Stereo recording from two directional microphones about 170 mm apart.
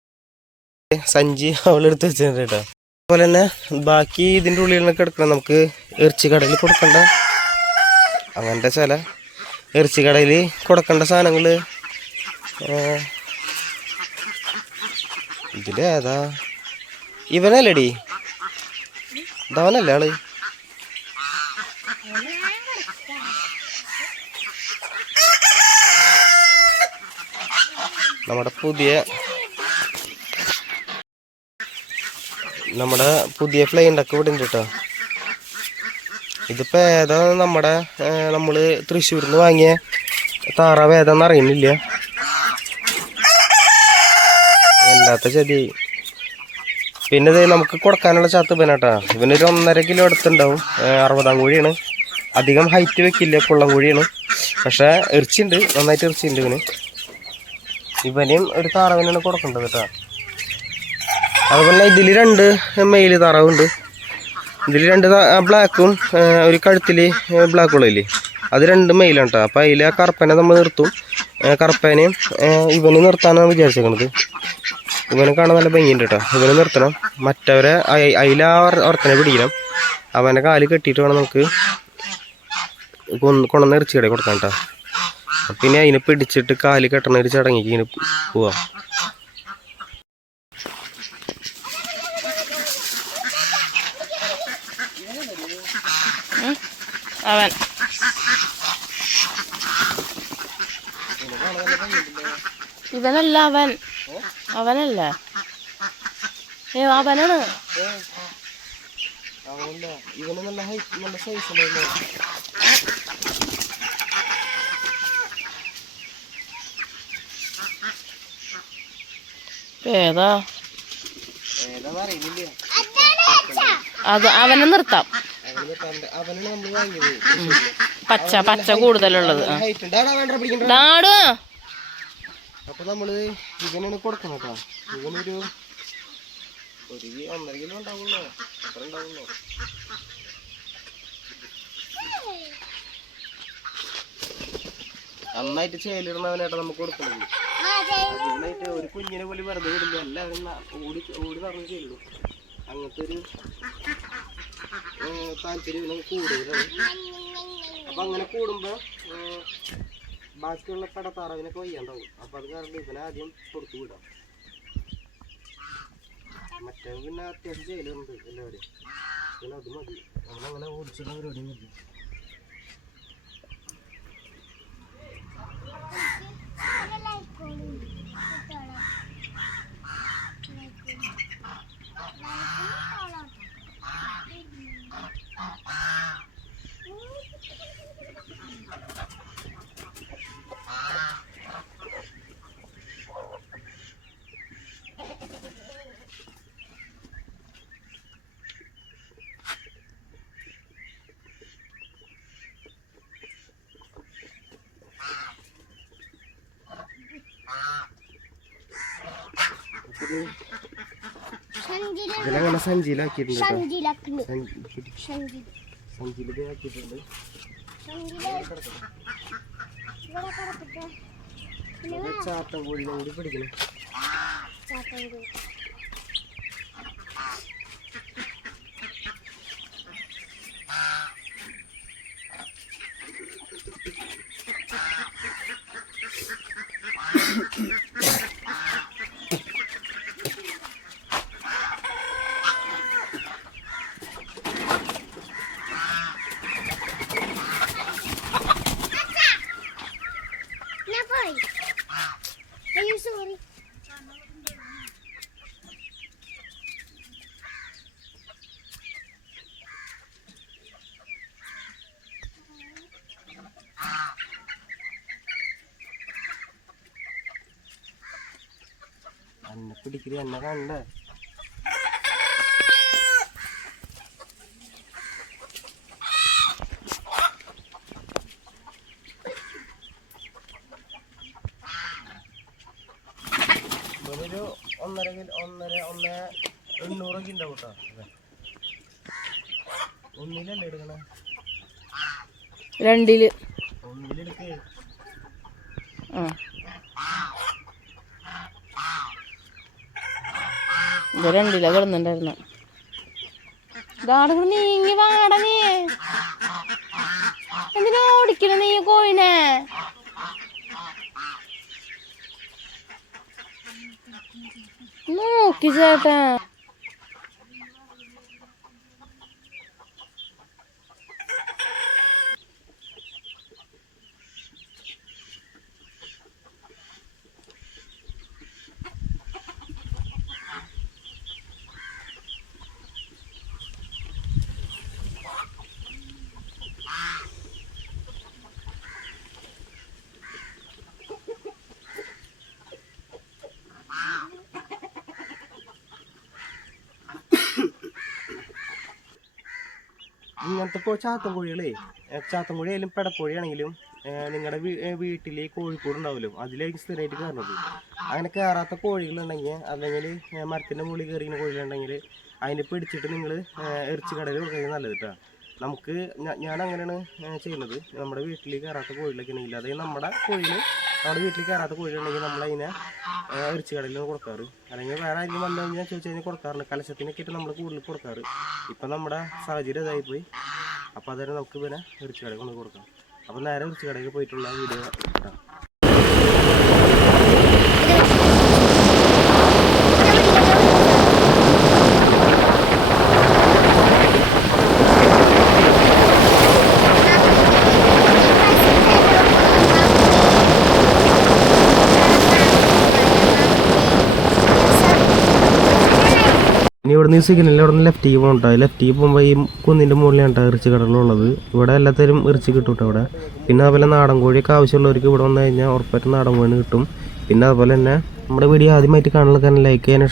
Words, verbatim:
സഞ്ചി അവളെടുത്ത് വെച്ചിട്ടുണ്ട് കേട്ടോ. അതുപോലെ തന്നെ ബാക്കി ഇതിൻ്റെ ഉള്ളിൽ നിന്നൊക്കെ എടുക്കണം. നമുക്ക് ഇറച്ചി കടയിൽ കൊടുക്കേണ്ട അങ്ങനത്തെ ചില ഇറച്ചി കടയിൽ കൊടുക്കേണ്ട സാധനങ്ങൾ ഇതിലേതാ ഇവനല്ലേടി, ഇതവനല്ലേ ആള്. നമ്മുടെ പുതിയ നമ്മുടെ പുതിയ ഫ്ലൈൻ്റൊക്കെ ഇവിടെ ഉണ്ട് കേട്ടോ. ഇതിപ്പോൾ ഏതാ നമ്മുടെ നമ്മൾ തൃശ്ശൂരിൽ നിന്ന് വാങ്ങിയ താറാവ് ഏതാന്ന് അറിയുന്നില്ല. അല്ലാത്ത ചെടി. പിന്നെ ഇത് നമുക്ക് കൊടുക്കാനുള്ള ചാത്ത് ഇവനാട്ടാ. ഇവനൊരു ഒന്നര കിലോ അടുത്തുണ്ടാവും. അറുപതാം കോഴിയാണ്. അധികം ഹൈറ്റ് വെക്കില്ല, പൊള്ളം കോഴിയാണ്. പക്ഷേ ഇറച്ചിയുണ്ട്, നന്നായിട്ട് ഇറച്ചിയുണ്ട് ഇവന്. ഇവനെയും ഒരു താറാവിനാണ് കൊടുക്കേണ്ടത് കേട്ടോ. അതുപോലെ ഇതിൽ രണ്ട് മെയിൽ താറാവുണ്ട്. ഇതിൽ രണ്ട് ബ്ലാക്കും ഒരു കഴുത്തിൽ ബ്ലാക്ക് ഉള്ളതില്ലേ, അത് രണ്ട് മെയിലാണ് കേട്ടോ. അപ്പോൾ അതിൽ ആ കറുപ്പനെ നമ്മൾ നിർത്തും. കറുപ്പനെയും ഇവന് നിർത്താനാണ് വിചാരിച്ചേക്കണത്. ഇവനെ കാണാൻ നല്ല ഭംഗിയുണ്ട് കേട്ടോ. ഇവനെ നിർത്തണം. മറ്റവരെ അതിൽ ആ ഓർത്തനെ പിടിക്കണം. അവൻ്റെ കാല് കെട്ടിയിട്ട് വേണം നമുക്ക് കൊണ്ടുവന്ന് ഇറച്ചി കടയിൽ കൊടുക്കാൻ കേട്ടോ. പിന്നെ അതിനെ പിടിച്ചിട്ട് കാല് കെട്ടണ ഒരു ചടങ്ങിക്ക് ഇങ്ങനെ പോവാം. അവൻ ഇവനല്ല, അവൻ അവനല്ല ഏ അവനാണ്. ഇവന് നല്ല ഹൈറ്റ് നല്ല സൈസ് ഉണ്ടായിരുന്നു. ഏതാ അത് അവനെ നിർത്താം. പച്ച പച്ച കൂടുതലുള്ളത് നാട്. അപ്പൊ നമ്മള് ഇവനാണ് കൊടുക്കണം കേട്ടോ. ഇവനൊരു ഒരു ഒന്നര കിലോ ഉണ്ടാവുള്ളൂ, അത്ര ഉണ്ടാവുള്ളൂ. നന്നായിട്ട് ചേലിടുന്നവനായിട്ട് നമുക്ക് കൊടുക്കണം. അതിനായിട്ട് ഒരു കുഞ്ഞിനെ പോലും വെറുതെ വിടില്ല. എല്ലാവരും ഓടി ഓടി നടന്ന് ചെയ്യിടും. അങ്ങനത്തെ ഒരു താല്പര്യം നമുക്ക് കൂടുതലാണ്. അപ്പം അങ്ങനെ കൂടുമ്പോൾ ബാക്കിയുള്ള കടത്താറാവിനൊക്കെ വയ്യാണ്ടാവും. അപ്പം അത് കാരണം ഇവനെ ആദ്യം കൊടുത്തു വിടാം. മറ്റേ പിന്നെ അത്യാവശ്യം ചെയ്യലുണ്ട് എല്ലാവരും. പിന്നെ അത് മതി. നമ്മളങ്ങനെ ഓടിച്ചിട്ട് പരിപാടി മതി. ഇതിലങ്ങനെ സഞ്ചിയിലാക്കിയിട്ടുണ്ട്. സഞ്ചിയിലാക്കിയിട്ടുണ്ട്. ചാത്തൻ കൂടി കൂടി പിടിക്കണം. എന്നെ പിടിക്കല് എന്നെ കണ്ടേ. ഒരു ഒന്നര കിലോ ഒന്നര ഒന്നര എണ്ണൂറൊക്കെ ഉണ്ടാവും കേട്ടോ. ഒന്നിലല്ലേ എടുക്കണേ? രണ്ടില് ഒന്നിലെടുക്കേ. ഇത് രണ്ടില കിടന്നുണ്ടായിരുന്നു. ഗാർഡ് നീങ്ങി വാട. നീ എന്തിനാ ഓടിക്കണ നീ കോയിനെ? നോക്കി ചേട്ടാ. ഇങ്ങനത്തെ ചാത്തൻ കോഴികളെ ചാത്തൻ കോഴി ആയാലും പെടക്കോഴിയാണെങ്കിലും നിങ്ങളുടെ വീട്ടിലെ കോഴിക്കൂട് ഉണ്ടാവുമല്ലോ, അതിലേക്ക് സ്ഥിരമായിട്ട് കയറുന്നത്. അങ്ങനെ കയറാത്ത കോഴികളുണ്ടെങ്കിൽ അല്ലെങ്കിൽ മരത്തിൻ്റെ മുകളിൽ കയറിയുന്ന കോഴികളുണ്ടെങ്കിൽ അതിനെ പിടിച്ചിട്ട് നിങ്ങൾ ഇറച്ചി കടയിൽ കൊടുക്കുന്നത് നല്ലത് കേട്ടോ. നമുക്ക് ഞാൻ അങ്ങനെയാണ് ചെയ്യുന്നത്. നമ്മുടെ വീട്ടിൽ കയറാത്ത കോഴികളൊക്കെ ഉണ്ടെങ്കിൽ, അതായത് നമ്മുടെ കോഴിയിൽ നമ്മുടെ വീട്ടിൽ കയറാത്ത കോഴികളുണ്ടെങ്കിൽ നമ്മളതിനെ ഇറച്ചി കടയിലാണ് കൊടുക്കാറ്. അല്ലെങ്കിൽ വേറെ ആരെങ്കിലും വന്നു കഴിഞ്ഞാൽ ചോദിച്ചു കഴിഞ്ഞാൽ കൊടുക്കാറുണ്ട്. കലശത്തിനൊക്കെ ആയിട്ട് നമ്മൾ കൂടുതൽ കൊടുക്കാറ്. ഇപ്പം നമ്മുടെ സാഹചര്യം ഇതായിപ്പോയി. അപ്പോൾ അതുവരെ നമുക്ക് പിന്നെ ഇറച്ചി കടയിൽ കൊണ്ട് കൊടുക്കാം. അപ്പോൾ നേരെ ഇറച്ചി കടയിൽ പോയിട്ടുള്ള വീഡിയോ കിട്ടാം. ഇനി ഇവിടെ നിന്ന് സിഗ്നലിൽ ഇവിടെ നിന്ന് ലെഫ്റ്റിക്ക് പോകണം. ലെഫ്റ്റിക്ക് പോകുമ്പോൾ ഈ കുന്നിൻ്റെ മുകളിലാണ് കേട്ടോ ഇറച്ചി കടകളുള്ളത്. ഇവിടെ എല്ലാത്തരം ഇറച്ചി കിട്ടും കേട്ടോ ഇവിടെ. പിന്നെ അതുപോലെ നാടൻ കോഴിയൊക്കെ ആവശ്യമുള്ളവർക്ക് ഇവിടെ വന്നു കഴിഞ്ഞാൽ ഉറപ്പായിട്ടും നാടൻ കോഴി കിട്ടും. പിന്നെ അതുപോലെ തന്നെ നമ്മുടെ വീഡിയോ ആദ്യമായിട്ട് കാണുന്ന കാരണം ലൈക്ക് ചെയ്യാൻ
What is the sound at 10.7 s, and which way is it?
Speech, 5° right (ahead or behind).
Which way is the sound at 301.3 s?
20° left (ahead or behind).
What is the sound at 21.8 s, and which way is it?
Duck, 10° left (ahead or behind).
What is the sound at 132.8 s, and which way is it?
Speech, 40° left (ahead or behind).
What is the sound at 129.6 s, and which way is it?
Speech, 55° left (ahead or behind).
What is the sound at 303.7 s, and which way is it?
Speech, 60° left (ahead or behind).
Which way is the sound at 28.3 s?
10° right (ahead or behind).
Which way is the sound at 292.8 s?
15° left (ahead or behind).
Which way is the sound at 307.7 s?
55° left (ahead or behind).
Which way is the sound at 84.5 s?
25° left (ahead or behind).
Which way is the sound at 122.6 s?
30° left (ahead or behind).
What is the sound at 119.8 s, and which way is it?
Speech, 5° right (ahead or behind).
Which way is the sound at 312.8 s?
60° left (ahead or behind).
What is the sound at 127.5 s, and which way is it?
Speech, 5° left (ahead or behind).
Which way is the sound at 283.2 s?
20° left (ahead or behind).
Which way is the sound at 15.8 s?
5° left (ahead or behind).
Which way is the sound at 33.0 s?
5° right (ahead or behind).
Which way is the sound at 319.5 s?
60° left (ahead or behind).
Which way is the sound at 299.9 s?
55° left (ahead or behind).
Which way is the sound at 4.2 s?
20° left (ahead or behind).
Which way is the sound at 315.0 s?
25° left (ahead or behind).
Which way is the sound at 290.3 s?
25° left (ahead or behind).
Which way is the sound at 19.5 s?
5° left (ahead or behind).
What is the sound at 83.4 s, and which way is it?
Speech, 10° left (ahead or behind).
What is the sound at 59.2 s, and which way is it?
Speech, 10° right (ahead or behind).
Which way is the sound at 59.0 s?
10° left (ahead or behind).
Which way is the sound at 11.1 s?
10° left (ahead or behind).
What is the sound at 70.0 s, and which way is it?
Speech, 5° left (ahead or behind).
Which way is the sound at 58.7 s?
5° right (ahead or behind).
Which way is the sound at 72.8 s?
30° left (ahead or behind).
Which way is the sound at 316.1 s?
25° left (ahead or behind).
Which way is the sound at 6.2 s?
35° left (ahead or behind).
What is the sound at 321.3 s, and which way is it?
Chicken, 50° left (ahead or behind).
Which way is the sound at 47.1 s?
5° left (ahead or behind).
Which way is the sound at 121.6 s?
50° left (ahead or behind).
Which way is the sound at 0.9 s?
5° left (ahead or behind).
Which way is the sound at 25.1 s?
60° left (ahead or behind).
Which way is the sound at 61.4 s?
25° left (ahead or behind).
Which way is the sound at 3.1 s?
20° left (ahead or behind).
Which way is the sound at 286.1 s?
15° left (ahead or behind).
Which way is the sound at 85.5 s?
5° left (ahead or behind).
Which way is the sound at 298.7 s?
10° right (ahead or behind).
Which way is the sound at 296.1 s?
10° left (ahead or behind).